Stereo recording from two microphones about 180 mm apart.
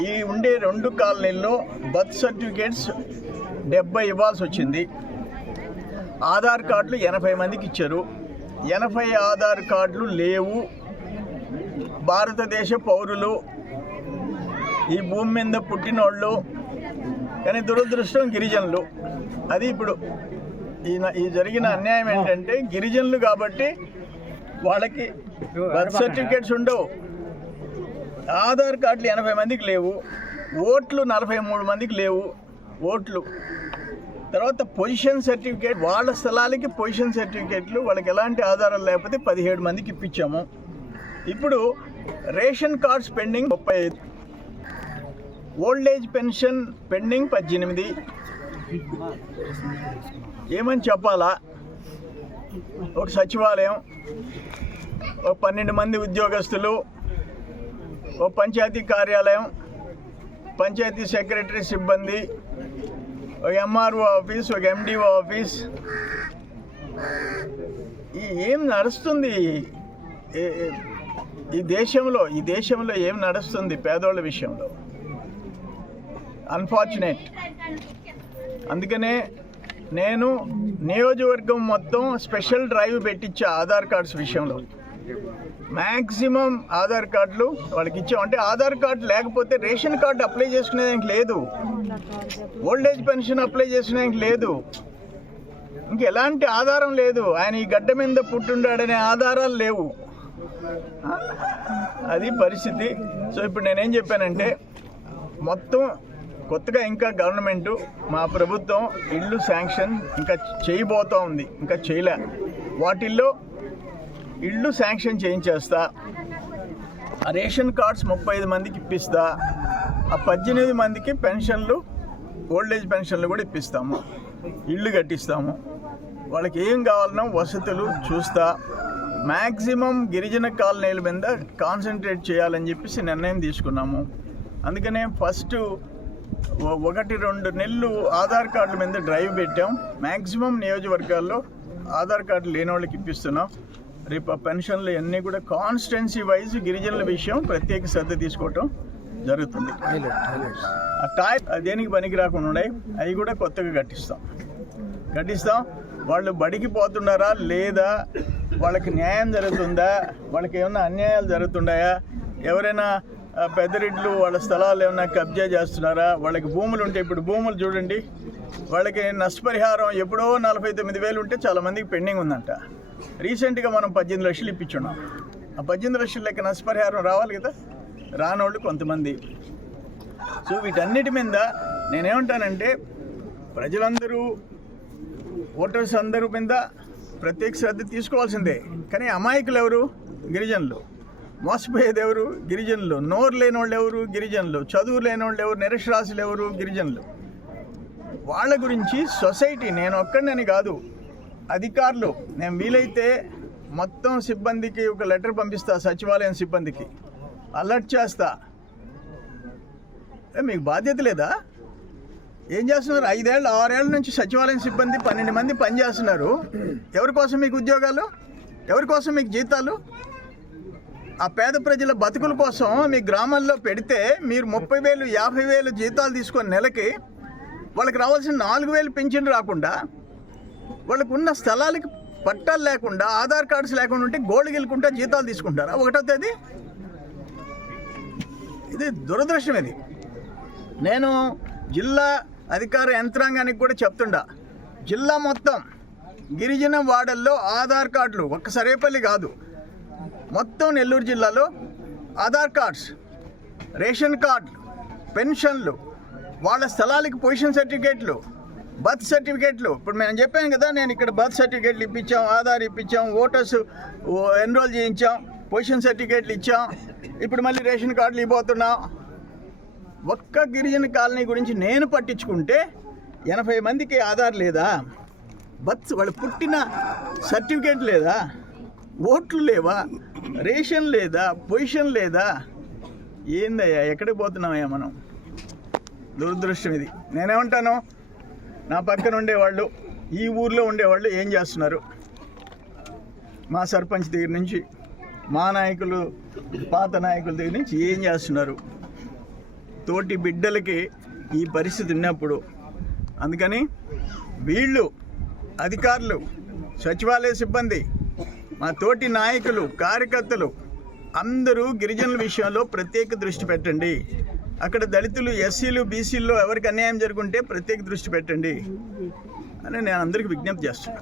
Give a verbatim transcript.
ఈ ఉండే రెండు కాలనీల్లో బర్త్ సర్టిఫికేట్స్ డెబ్బై ఇవ్వాల్సి వచ్చింది. ఆధార్ కార్డులు ఎనభై మందికి ఇచ్చారు. ఎనభై ఆధార్ కార్డులు లేవు. భారతదేశ పౌరులు, ఈ భూమి మీద పుట్టినోళ్ళు, కానీ దురదృష్టం గిరిజనులు. అది ఇప్పుడు ఈ ఈ జరిగిన అన్యాయం ఏంటంటే గిరిజనులు కాబట్టి వాళ్ళకి బర్త్ సర్టిఫికేట్స్ ఉండవు. ఆధార్ కార్డులు ఎనభై మందికి లేవు. ఓట్లు నలభై మూడు మందికి లేవు ఓట్లు. తర్వాత పొజిషన్ సర్టిఫికేట్, వాళ్ళ స్థలాలకి పొజిషన్ సర్టిఫికేట్లు వాళ్ళకి ఎలాంటి ఆధారాలు లేకపోతే పదిహేడు మందికి ఇప్పించాము. ఇప్పుడు రేషన్ కార్డ్స్ పెండింగ్ ముప్పై ఐదు, ఓల్డ్ ఏజ్ పెన్షన్ పెండింగ్ పద్దెనిమిది. ఏమని చెప్పాలా? ఒక సచివాలయం, ఒక పన్నెండు మంది ఉద్యోగస్తులు, ఒక పంచాయతీ కార్యాలయం, పంచాయతీ సెక్రటరీ సిబ్బంది, ఒక ఎంఆర్ఓ ఆఫీస్, ఒక ఎండిఓ ఆఫీస్. ఈ ఏం నడుస్తుంది ఈ దేశంలో? ఈ దేశంలో ఏం నడుస్తుంది పేదోళ్ళ విషయంలో? అన్ఫార్చునేట్. అందుకనే నేను నియోజకవర్గం మొత్తం స్పెషల్ డ్రైవ్ పెట్టించా ఆధార్ కార్డ్స్ విషయంలో. మ్యాక్సిమం ఆధార్ కార్డులు వాళ్ళకి ఇచ్చాం. అంటే ఆధార్ కార్డు లేకపోతే రేషన్ కార్డు అప్లై చేసుకునేదానికి లేదు, ఓల్డ్ ఏజ్ పెన్షన్ అప్లై చేసుకునేదానికి లేదు, ఇంకెలాంటి ఆధారం లేదు. ఆయన ఈ గడ్డ మీద పుట్టుండాడనే ఆధారాలు లేవు. అది పరిస్థితి. సో ఇప్పుడు నేనేం చెప్పానంటే మొత్తం కొత్తగా ఇంకా గవర్నమెంటు, మా ప్రభుత్వం ఇళ్ళు శాంక్షన్ ఇంకా చేయబోతూ ఉంది, ఇంకా చేయలే. వాటిల్లో ఇళ్ళు శాంక్షన్ చేయించేస్తా, రేషన్ కార్డ్స్ ముప్పై ఐదు మందికి ఇప్పిస్తా, ఆ పద్దెనిమిది మందికి పెన్షన్లు, ఓల్డ్ ఏజ్ పెన్షన్లు కూడా ఇప్పిస్తాము, ఇళ్ళు కట్టిస్తాము. వాళ్ళకి ఏం కావాలనో వసతులు చూస్తా. మ్యాక్సిమం గిరిజన కాలనీల మీద కాన్సన్ట్రేట్ చేయాలని చెప్పేసి నిర్ణయం తీసుకున్నాము. అందుకనే ఫస్ట్ ఒకటి రెండు నెలలు ఆధార్ కార్డుల మీద డ్రైవ్ పెట్టాం. మ్యాక్సిమం నియోజకవర్గాల్లో ఆధార్ కార్డులు లేని వాళ్ళకి ఇప్పిస్తున్నాం. రేపు ఆ పెన్షన్లు అన్నీ కూడా కాన్స్టిట్యున్సీ వైజ్ గిరిజనుల విషయం ప్రత్యేక శ్రద్ధ తీసుకోవటం జరుగుతుంది. ఆ టాయ్ దేనికి పనికి రాకుండా ఉన్నాయి, అవి కూడా కొత్తగా కట్టిస్తాం కట్టిస్తాం వాళ్ళు బడికి పోతున్నారా లేదా, వాళ్ళకి న్యాయం జరుగుతుందా, వాళ్ళకి ఏమైనా అన్యాయాలు జరుగుతున్నాయా, ఎవరైనా పెద్దరెడ్లు వాళ్ళ స్థలాలు ఏమైనా కబ్జా చేస్తున్నారా, వాళ్ళకి భూములు ఉంటే ఇప్పుడు భూములు చూడండి, వాళ్ళకి నష్టపరిహారం ఎప్పుడో నలభై తొమ్మిది వేలు ఉంటే చాలామందికి పెండింగ్ ఉందంట. రీసెంట్గా మనం పద్దెనిమిది లక్షలు ఇప్పించున్నాం. ఆ పద్దెనిమిది లక్షల లెక్క నష్టపరిహారం రావాలి కదా. రానోళ్ళు కొంతమంది. సో వీటన్నిటి మీద నేనేమంటానంటే ప్రజలందరూ ఓటర్స్ అందరూ మీద ప్రత్యేక శ్రద్ధ తీసుకోవాల్సిందే. కానీ అమాయకులు ఎవరు? గిరిజనులు. మోసపోయేది ఎవరు? గిరిజనులు. నోరు లేని వాళ్ళు ఎవరు? గిరిజనులు. చదువు లేని వాళ్ళు ఎవరు? నిరక్షరాస్యులు ఎవరు? గిరిజనులు. వాళ్ళ గురించి సొసైటీ, నేను ఒక్కడిని కాదు, అధికారులు, నేను వీలైతే మొత్తం సిబ్బందికి ఒక లెటర్ పంపిస్తా, సచివాలయం సిబ్బందికి అలర్ట్ చేస్తా. మీకు బాధ్యత లేదా? ఏం చేస్తున్నారు? ఐదేళ్ళు ఆరేళ్ళ నుంచి సచివాలయం సిబ్బంది పన్నెండు మంది పనిచేస్తున్నారు. ఎవరి కోసం మీకు ఉద్యోగాలు? ఎవరి కోసం మీకు జీతాలు? ఆ పేద ప్రజల బతుకుల కోసం మీ గ్రామాల్లో పెడితే మీరు ముప్పై వేలు యాభై వేలు జీతాలు తీసుకొని నెలకి వాళ్ళకి రావాల్సిన నాలుగు వేలు పెన్షన్ రాకుండా, వాళ్ళకు ఉన్న స్థలాలకి పట్టాలు లేకుండా, ఆధార్ కార్డ్స్ లేకుండా ఉంటే గోల్డ్ గెలుకుంటా జీతాలు తీసుకుంటారా ఒకటో తేదీ? ఇది దురదృష్టం. ఇది నేను జిల్లా అధికార యంత్రాంగానికి కూడా చెప్తుండా, జిల్లా మొత్తం గిరిజన వాడల్లో ఆధార్ కార్డులు, ఒక్క సరేపల్లి కాదు, మొత్తం నెల్లూరు జిల్లాలో ఆధార్ కార్డ్స్, రేషన్ కార్డులు, పెన్షన్లు, వాళ్ళ స్థలాలకి పొజిషన్ సర్టిఫికేట్లు, బర్త్ సర్టిఫికేట్లు. ఇప్పుడు మేము చెప్పాం కదా, నేను ఇక్కడ బర్త్ సర్టిఫికేట్లు ఇప్పించాం, ఆధార్ ఇప్పించాం, ఓటర్స్ ఎన్రోల్ చేయించాం, పొజిషన్ సర్టిఫికేట్లు ఇచ్చాం, ఇప్పుడు మళ్ళీ రేషన్ కార్డులు ఇవ్వబోతున్నాం. ఒక్క గిరిజన కాలనీ గురించి నేను పట్టించుకుంటే ఎనభై మందికి ఆధార్ లేదా? బర్త్ వాళ్ళు పుట్టిన సర్టిఫికేట్ లేదా? ఓట్లు లేవా? రేషన్ లేదా? పొజిషన్ లేదా? ఏందయ్యా, ఎక్కడికి పోతున్నామయ్యా మనం? దురదృష్టం ఇది. నేనేమంటాను, నా పక్కన ఉండేవాళ్ళు, ఈ ఊర్లో ఉండేవాళ్ళు ఏం చేస్తున్నారు? మా సర్పంచ్ దగ్గర నుంచి, మా నాయకులు, పాత నాయకుల దగ్గర నుంచి ఏం చేస్తున్నారు? తోటి బిడ్డలకి ఈ పరిస్థితి ఉన్నప్పుడు, అందుకని వీళ్ళు అధికారులు, సచివాలయ సిబ్బంది, మా తోటి నాయకులు, కార్యకర్తలు అందరూ గిరిజనుల విషయంలో ప్రత్యేక దృష్టి పెట్టండి. అక్కడ దళితులు, ఎస్సీలు, బీసీల్లో ఎవరికి అన్యాయం జరుగుంటే ప్రత్యేక దృష్టి పెట్టండి అని నేను అందరికీ విజ్ఞప్తి చేస్తున్నాను.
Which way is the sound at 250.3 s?
Centre (ahead or behind).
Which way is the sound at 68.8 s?
10° left (ahead or behind).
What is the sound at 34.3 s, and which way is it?
A man's voice, 10° left (ahead or behind).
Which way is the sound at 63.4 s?
10° left (ahead or behind).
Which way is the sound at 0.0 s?
Centre (ahead or behind).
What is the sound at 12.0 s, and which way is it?
A man's voice, 10° left (ahead or behind).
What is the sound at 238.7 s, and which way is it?
A man's voice, centre (ahead or behind).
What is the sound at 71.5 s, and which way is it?
A man's voice, 10° left (ahead or behind).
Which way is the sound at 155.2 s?
Centre (ahead or behind).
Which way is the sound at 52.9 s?
10° left (ahead or behind).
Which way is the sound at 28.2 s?
10° left (ahead or behind).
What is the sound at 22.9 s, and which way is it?
A man's voice, 10° left (ahead or behind).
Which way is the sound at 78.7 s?
5° left (ahead or behind).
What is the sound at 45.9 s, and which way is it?
A man's voice, 5° left (ahead or behind).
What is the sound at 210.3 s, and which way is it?
A man's voice, centre (ahead or behind).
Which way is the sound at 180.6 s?
5° left (ahead or behind).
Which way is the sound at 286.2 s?
Centre (ahead or behind).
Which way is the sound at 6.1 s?
10° left (ahead or behind).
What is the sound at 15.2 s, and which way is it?
A man's voice, 10° left (ahead or behind).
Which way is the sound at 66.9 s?
60° left (ahead or behind).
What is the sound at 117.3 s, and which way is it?
A man's voice, centre (ahead or behind).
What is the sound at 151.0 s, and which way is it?
A man's voice, 5° left (ahead or behind).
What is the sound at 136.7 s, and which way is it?
A man's voice, centre (ahead or behind).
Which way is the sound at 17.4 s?
10° left (ahead or behind).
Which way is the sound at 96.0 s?
5° left (ahead or behind).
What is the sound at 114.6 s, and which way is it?
Speech, 5° left (ahead or behind).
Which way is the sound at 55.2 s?
10° left (ahead or behind).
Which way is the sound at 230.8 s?
Centre (ahead or behind).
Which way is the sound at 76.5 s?
10° left (ahead or behind).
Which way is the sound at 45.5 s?
5° left (ahead or behind).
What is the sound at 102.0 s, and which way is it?
A man's voice, 5° left (ahead or behind).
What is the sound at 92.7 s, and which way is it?
A man's voice, 10° left (ahead or behind).